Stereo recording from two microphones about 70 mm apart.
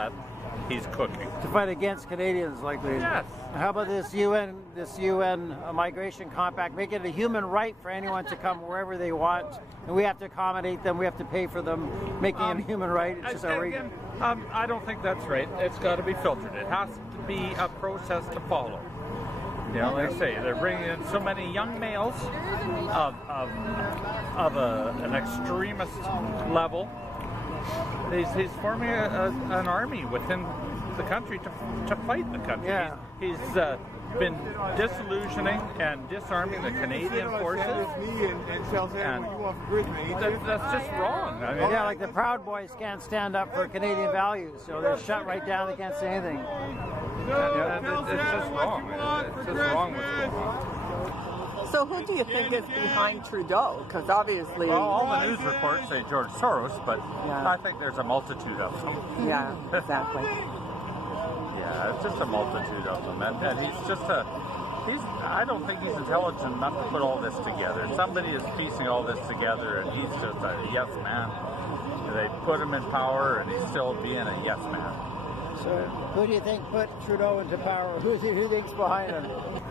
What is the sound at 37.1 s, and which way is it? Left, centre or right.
Speech, right.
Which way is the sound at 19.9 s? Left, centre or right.
Centre.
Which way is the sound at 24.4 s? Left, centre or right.
Centre.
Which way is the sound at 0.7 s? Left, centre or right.
Centre.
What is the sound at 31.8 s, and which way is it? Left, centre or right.
Speech, centre.